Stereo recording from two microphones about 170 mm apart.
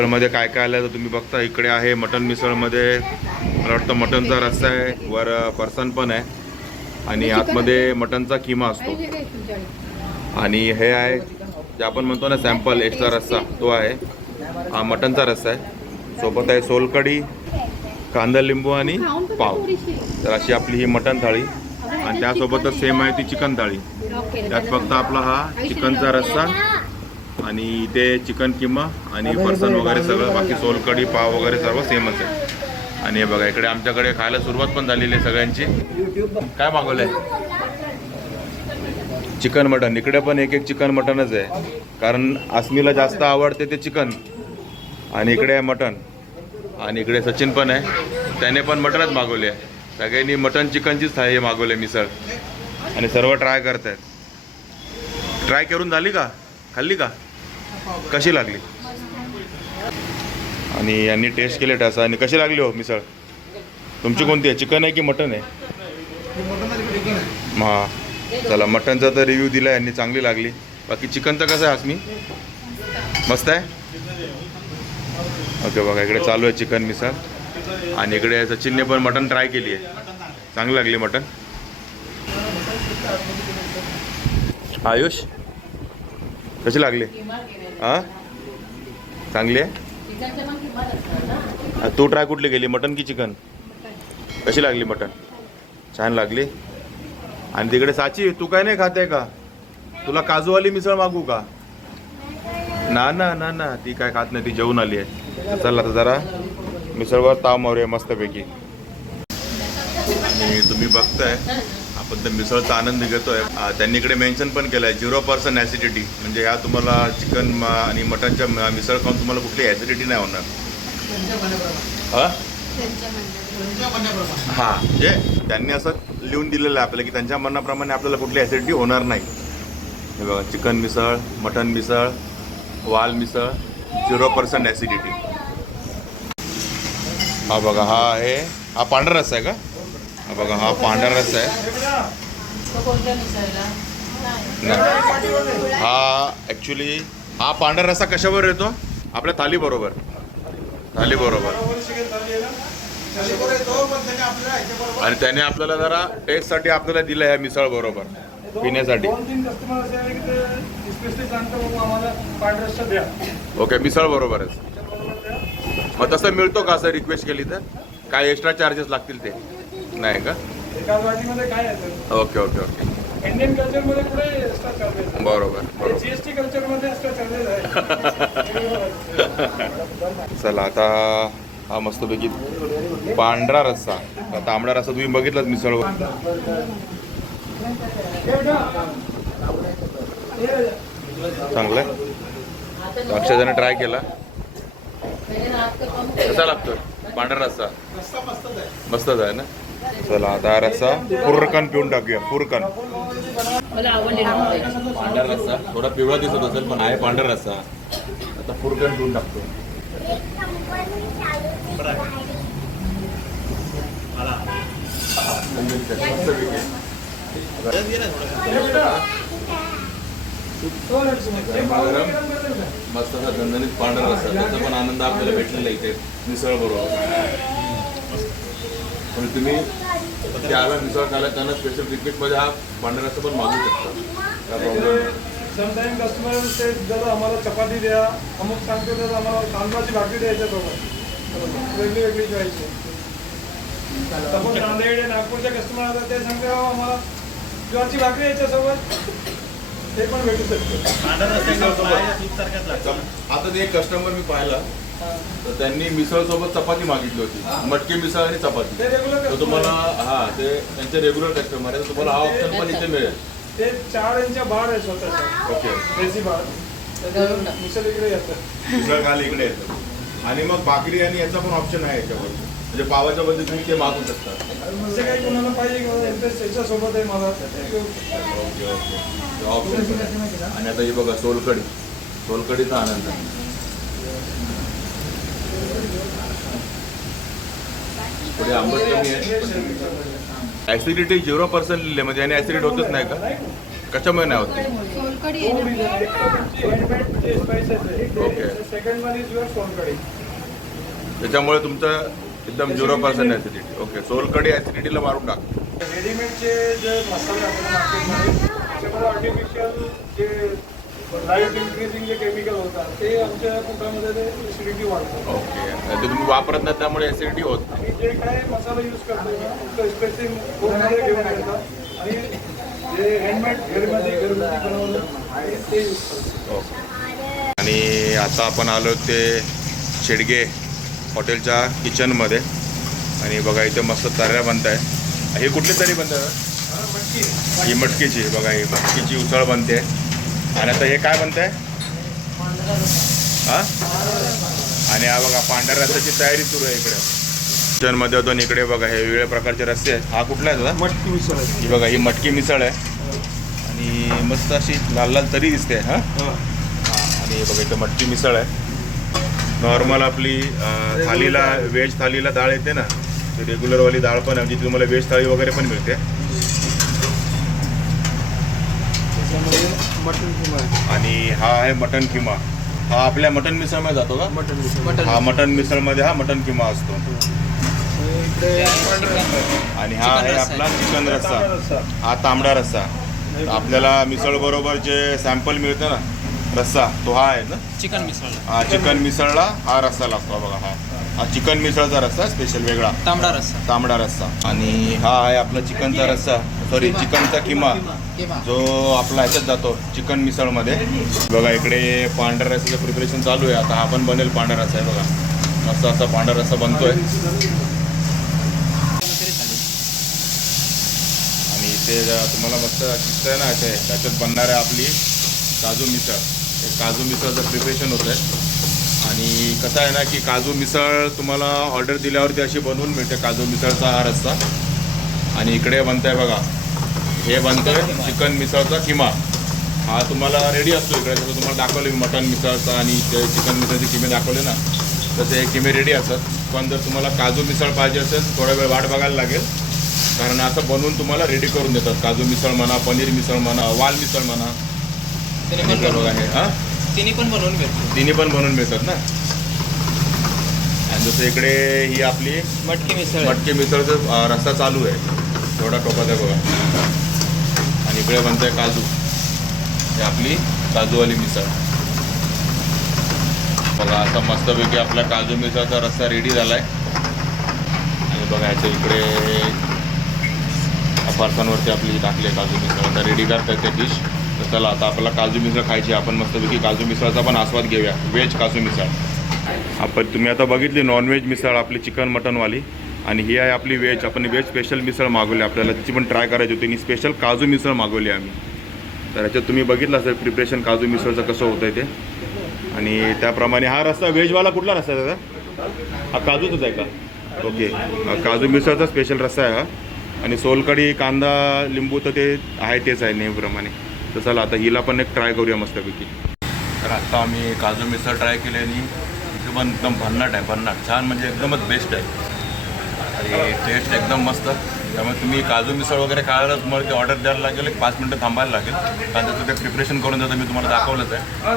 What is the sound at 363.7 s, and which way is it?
Speech, 5° left (ahead or behind).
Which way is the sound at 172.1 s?
10° right (ahead or behind).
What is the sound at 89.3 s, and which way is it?
A man's voice, 15° right (ahead or behind).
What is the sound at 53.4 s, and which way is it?
Speech, 15° right (ahead or behind).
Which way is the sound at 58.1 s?
20° right (ahead or behind).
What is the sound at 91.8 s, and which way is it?
Speech, 20° right (ahead or behind).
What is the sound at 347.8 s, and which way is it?
Speech, 5° right (ahead or behind).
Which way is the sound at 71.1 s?
5° right (ahead or behind).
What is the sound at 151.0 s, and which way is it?
Speech, 10° right (ahead or behind).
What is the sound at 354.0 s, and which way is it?
Speech, 5° right (ahead or behind).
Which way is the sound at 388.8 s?
5° left (ahead or behind).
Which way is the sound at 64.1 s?
25° right (ahead or behind).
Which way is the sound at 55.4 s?
15° right (ahead or behind).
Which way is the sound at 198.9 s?
10° right (ahead or behind).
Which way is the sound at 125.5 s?
20° right (ahead or behind).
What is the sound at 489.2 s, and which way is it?
Speech, 10° right (ahead or behind).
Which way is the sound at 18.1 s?
Centre (ahead or behind).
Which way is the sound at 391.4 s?
5° left (ahead or behind).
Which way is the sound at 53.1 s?
35° right (ahead or behind).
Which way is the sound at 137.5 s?
5° right (ahead or behind).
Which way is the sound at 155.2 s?
5° right (ahead or behind).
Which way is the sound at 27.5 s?
5° right (ahead or behind).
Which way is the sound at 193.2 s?
5° right (ahead or behind).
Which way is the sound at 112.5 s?
15° right (ahead or behind).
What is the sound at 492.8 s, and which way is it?
A man's voice, 10° right (ahead or behind).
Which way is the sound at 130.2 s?
20° right (ahead or behind).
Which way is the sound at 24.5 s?
5° right (ahead or behind).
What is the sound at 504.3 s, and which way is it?
Speech, 10° right (ahead or behind).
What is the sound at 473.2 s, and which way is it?
Speech, 5° right (ahead or behind).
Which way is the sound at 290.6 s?
10° right (ahead or behind).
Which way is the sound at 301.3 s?
5° right (ahead or behind).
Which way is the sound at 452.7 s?
40° right (ahead or behind).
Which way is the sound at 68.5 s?
20° right (ahead or behind).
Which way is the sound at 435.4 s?
Centre (ahead or behind).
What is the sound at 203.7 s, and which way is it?
Speech, 60° right (ahead or behind).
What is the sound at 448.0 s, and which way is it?
Speech, centre (ahead or behind).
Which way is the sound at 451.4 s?
5° right (ahead or behind).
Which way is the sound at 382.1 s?
Centre (ahead or behind).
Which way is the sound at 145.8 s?
10° right (ahead or behind).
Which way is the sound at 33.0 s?
5° right (ahead or behind).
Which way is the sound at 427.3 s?
5° right (ahead or behind).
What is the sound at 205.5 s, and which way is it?
A man's voice, 30° right (ahead or behind).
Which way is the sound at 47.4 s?
5° right (ahead or behind).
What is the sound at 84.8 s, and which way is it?
Speech, 25° right (ahead or behind).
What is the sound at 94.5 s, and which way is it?
Speech, 30° right (ahead or behind).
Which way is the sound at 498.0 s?
15° right (ahead or behind).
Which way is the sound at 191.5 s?
15° right (ahead or behind).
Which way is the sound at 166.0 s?
10° right (ahead or behind).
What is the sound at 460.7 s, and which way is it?
Speech, centre (ahead or behind).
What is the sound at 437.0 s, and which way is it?
Speech, 5° left (ahead or behind).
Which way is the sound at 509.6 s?
Centre (ahead or behind).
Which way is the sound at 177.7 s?
5° right (ahead or behind).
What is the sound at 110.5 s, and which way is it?
A man's voice, 15° right (ahead or behind).